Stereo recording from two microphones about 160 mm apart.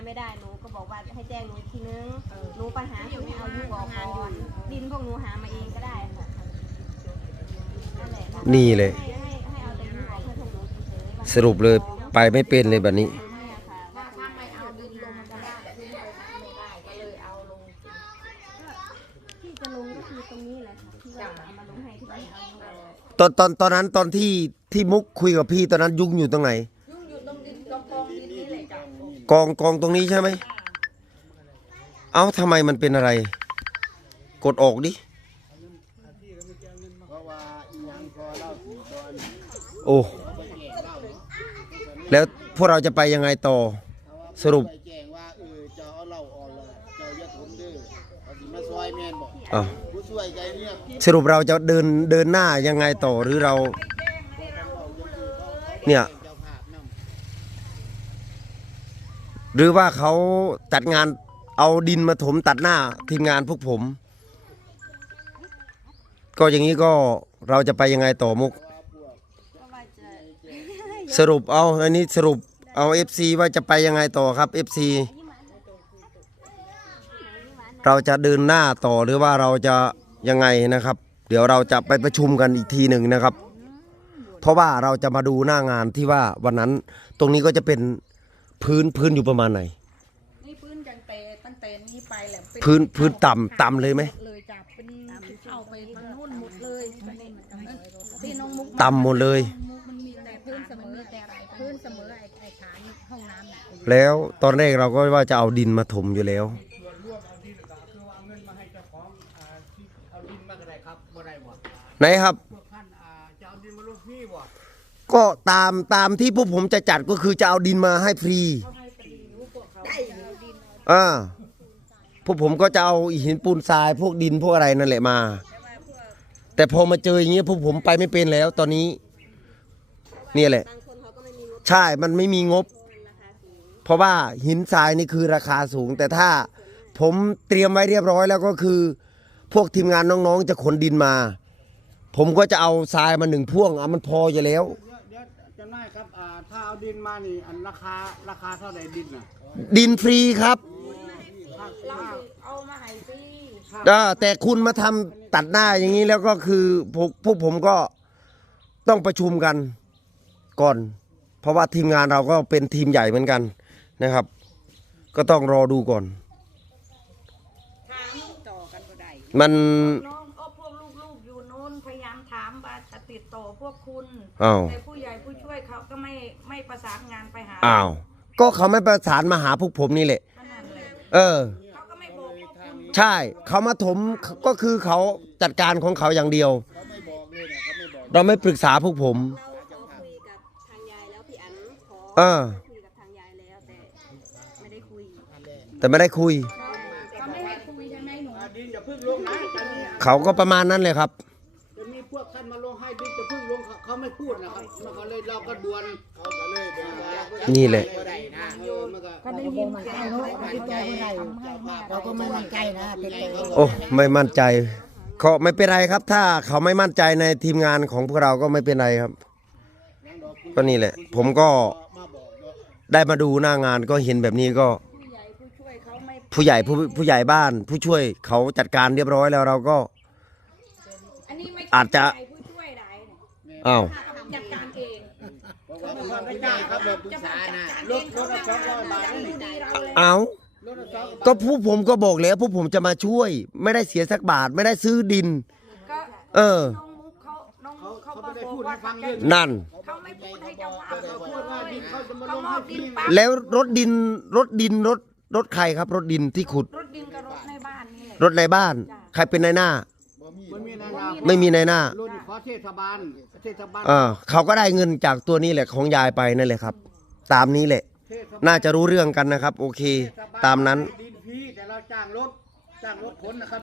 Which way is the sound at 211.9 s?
60° right (ahead or behind).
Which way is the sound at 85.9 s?
30° right (ahead or behind).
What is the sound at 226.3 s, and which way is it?
A man's voice, 5° right (ahead or behind).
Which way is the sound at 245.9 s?
5° right (ahead or behind).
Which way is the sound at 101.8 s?
70° left (ahead or behind).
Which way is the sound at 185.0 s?
Centre (ahead or behind).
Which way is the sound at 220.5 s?
10° right (ahead or behind).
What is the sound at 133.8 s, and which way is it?
Speech, 10° right (ahead or behind).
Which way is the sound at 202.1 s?
40° left (ahead or behind).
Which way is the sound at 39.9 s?
45° right (ahead or behind).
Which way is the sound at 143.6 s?
35° right (ahead or behind).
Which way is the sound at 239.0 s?
40° left (ahead or behind).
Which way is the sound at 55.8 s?
15° right (ahead or behind).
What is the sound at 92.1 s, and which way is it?
A woman's voice, 90° left.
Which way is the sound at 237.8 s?
70° left (ahead or behind).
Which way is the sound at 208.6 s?
40° left (ahead or behind).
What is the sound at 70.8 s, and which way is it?
Speech, 5° right (ahead or behind).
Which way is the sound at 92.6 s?
10° right (ahead or behind).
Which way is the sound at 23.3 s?
25° right (ahead or behind).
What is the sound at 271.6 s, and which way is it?
Speech, 90° left.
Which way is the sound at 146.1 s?
40° left (ahead or behind).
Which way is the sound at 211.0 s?
45° right (ahead or behind).